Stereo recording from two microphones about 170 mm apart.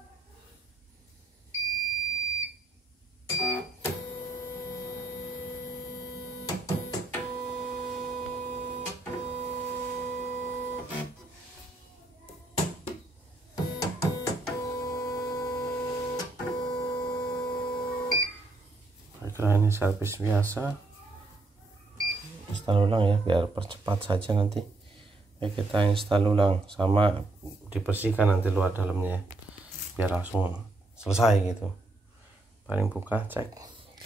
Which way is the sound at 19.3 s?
15° right (ahead or behind).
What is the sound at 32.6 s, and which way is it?
Speech, 5° right (ahead or behind).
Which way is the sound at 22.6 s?
30° right (ahead or behind).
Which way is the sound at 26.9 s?
30° right (ahead or behind).